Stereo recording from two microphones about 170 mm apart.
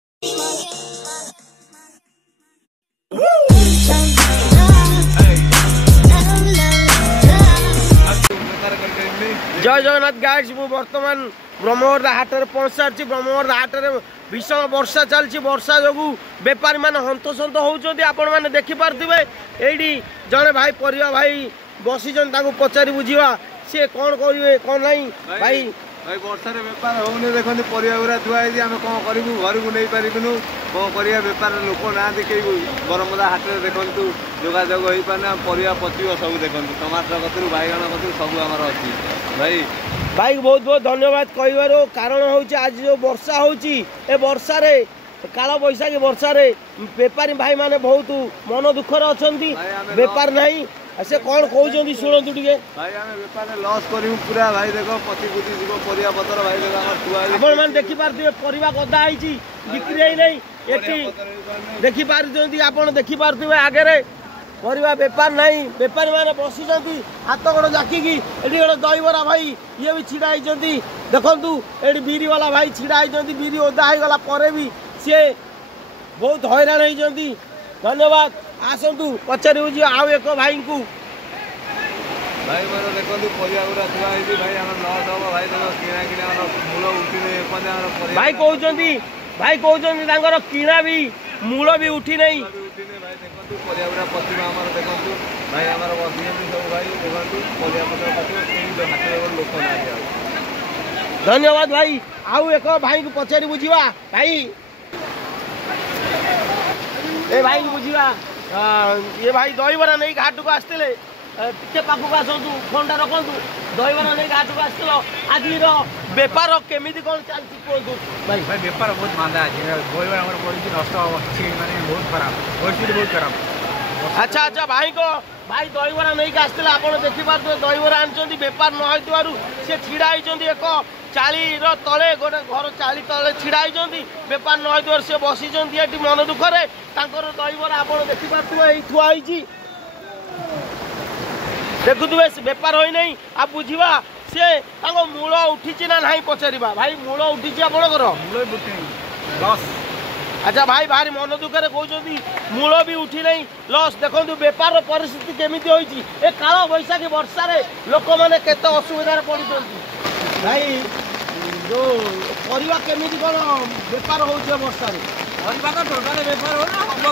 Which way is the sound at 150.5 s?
5° left (ahead or behind).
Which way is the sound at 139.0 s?
35° left (ahead or behind).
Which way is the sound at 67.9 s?
40° right (ahead or behind).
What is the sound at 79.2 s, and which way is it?
A man's voice, centre (ahead or behind).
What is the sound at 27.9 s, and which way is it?
Speech, 25° right (ahead or behind).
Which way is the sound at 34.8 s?
25° right (ahead or behind).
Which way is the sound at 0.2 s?
Centre (ahead or behind).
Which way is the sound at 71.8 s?
35° right (ahead or behind).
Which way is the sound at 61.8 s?
50° left (ahead or behind).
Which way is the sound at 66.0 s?
40° right (ahead or behind).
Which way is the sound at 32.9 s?
15° right (ahead or behind).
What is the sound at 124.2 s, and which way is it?
Speech, 5° left (ahead or behind).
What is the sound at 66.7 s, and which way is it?
Speech, 25° right (ahead or behind).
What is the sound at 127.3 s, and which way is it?
Speech, 15° left (ahead or behind).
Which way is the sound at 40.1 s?
10° left (ahead or behind).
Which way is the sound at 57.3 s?
50° left (ahead or behind).